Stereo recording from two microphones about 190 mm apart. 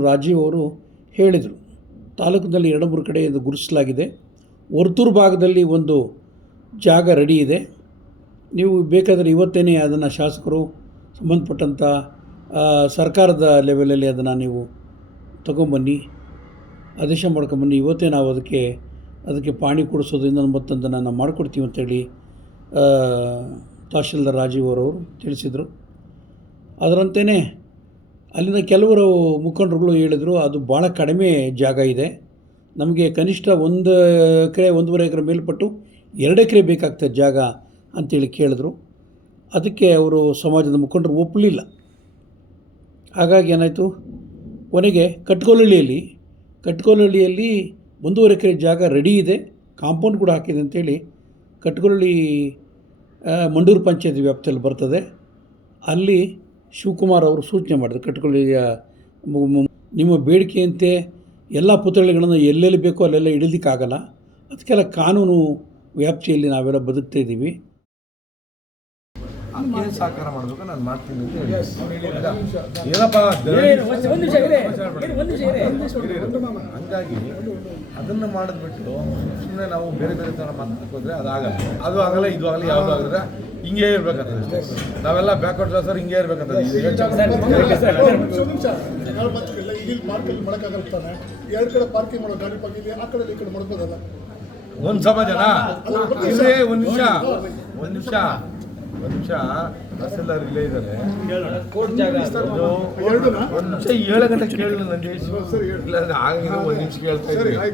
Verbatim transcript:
ರಾಜೀವ್ ಅವರು ಹೇಳಿದರು. ತಾಲೂಕಿನಲ್ಲಿ ಎರಡು ಮೂರು ಕಡೆ ಇದು ಗುರುತಿಸಲಾಗಿದೆ. ವರ್ತೂರು ಭಾಗದಲ್ಲಿ ಒಂದು ಜಾಗ ರೆಡಿ ಇದೆ. ನೀವು ಬೇಕಾದರೆ ಇವತ್ತೇನೇ ಅದನ್ನು ಶಾಸಕರು ಸಂಬಂಧಪಟ್ಟಂಥ ಸರ್ಕಾರದ ಲೆವೆಲಲ್ಲಿ ಅದನ್ನು ನೀವು ತಗೊಂಬನ್ನಿ, ಆದೇಶ ಮಾಡ್ಕೊಂಬನ್ನಿ. ಇವತ್ತೇ ನಾವು ಅದಕ್ಕೆ ಅದಕ್ಕೆ ಪಾಣಿ ಕೊಡಿಸೋದು ಇನ್ನೊಂದು ಮತ್ತೊಂದನ್ನು ನಾವು ಮಾಡಿಕೊಡ್ತೀವಿ ಅಂತೇಳಿ ತಹಶೀಲ್ದಾರ್ ರಾಜೀವ್ ಅವರವರು ತಿಳಿಸಿದರು. ಅದರಂತೆಯೇ ಅಲ್ಲಿನ ಕೆಲವರು ಮುಖಂಡರುಗಳು ಹೇಳಿದರು, ಅದು ಭಾಳ ಕಡಿಮೆ ಜಾಗ ಇದೆ, ನಮಗೆ ಕನಿಷ್ಠ ಒಂದು ಎಕರೆ ಒಂದೂವರೆ ಎಕರೆ ಮೇಲ್ಪಟ್ಟು ಎರಡು ಎಕರೆ ಬೇಕಾಗ್ತದೆ ಜಾಗ ಅಂತೇಳಿ ಕೇಳಿದ್ರು. ಅದಕ್ಕೆ ಅವರು ಸಮಾಜದ ಮುಖಂಡರು ಒಪ್ಪಲಿಲ್ಲ. ಹಾಗಾಗಿ ಏನಾಯಿತು, ಕೊನೆಗೆ ಕಟ್ಕೋಲಹಳ್ಳಿಯಲ್ಲಿ ಕಟ್ಕೋಲಹಳ್ಳಿಯಲ್ಲಿ ಒಂದೂವರೆ ಎಕರೆ ಜಾಗ ರೆಡಿ ಇದೆ, ಕಾಂಪೌಂಡ್ ಕೂಡ ಹಾಕಿದೆ ಅಂತೇಳಿ ಕಟ್ಕೋಲಹಳ್ಳಿ ಮಂಡೂರು ಪಂಚಾಯತ್ ವ್ಯಾಪ್ತಿಯಲ್ಲಿ ಬರ್ತದೆ. ಅಲ್ಲಿ ಶಿವಕುಮಾರ್ ಅವರು ಸೂಚನೆ ಮಾಡಿದ್ರು, ಕಟ್ಕೋಲಹಳ್ಳಿಯ ನಿಮ್ಮ ಬೇಡಿಕೆಯಂತೆ ಎಲ್ಲ ಪುತ್ಥಳಿಗಳನ್ನು ಎಲ್ಲೆಲ್ಲಿ ಬೇಕೋ ಅಲ್ಲೆಲ್ಲ ಇಡಲಿಕ್ಕಾಗಲ್ಲ, ಅದಕ್ಕೆಲ್ಲ ಕಾನೂನು ವ್ಯಾಪ್ತಿಯಲ್ಲಿ ನಾವೆಲ್ಲ ಬದುಕ್ತಾ ಇದ್ದೀವಿ. ಸಹಕಾರ ಮಾಡಬೇಕು, ನಾನು ಮಾಡ್ತೀನಿ ಅಂತ ಹೇಳಿ ಏನಪ್ಪ. ಹಂಗಾಗಿ ಅದನ್ನು ಮಾಡಿದ್ಬಿಟ್ಟು ಸುಮ್ಮನೆ ನಾವು ಬೇರೆ ಬೇರೆ ಥರ ಮಾತಾಡ್ಕೋದ್ರೆ ಅದಾಗಲ್ಲ, ಅದು ಆಗಲ್ಲ, ಇದು ಆಗಲ್ಲ, ಯಾವುದು ಆಗಿದ್ರೆ ಹಿಂಗೆ ಇರ್ಬೇಕಂತದೆ. ನಾವೆಲ್ಲ ಬ್ಯಾಕ್ವರ್ಡ್ ಕ್ಲಾಸರ್ ಹಿಂಗೆ ಇರ್ಬೇಕಂತದೆ. ಒಂದು ಸಮ ಜನ ಒಂದು ನಿಮಿಷ ಒಂದು ನಿಮಿಷ ಒಂದು ನಿಮಿಷ ತಹಸೀಲ್ದಾರ್ ಇಲ್ಲೇ ಇದ್ದಾರೆ. ಒಂದು ನಿಮಿಷ ಏಳು ಗಂಟೆ ಕೇಳಿ ನಂಜೇಶ್ ಇಲ್ಲ ಆಗಿರೋ ಒಂದು ನಿಮಿಷ ಕೇಳ್ತಾ ಇದ್ದೀನಿ.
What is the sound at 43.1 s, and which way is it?
A man's voice, 45° right (ahead or behind).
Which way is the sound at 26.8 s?
40° right (ahead or behind).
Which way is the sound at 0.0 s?
40° right (ahead or behind).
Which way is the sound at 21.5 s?
40° right (ahead or behind).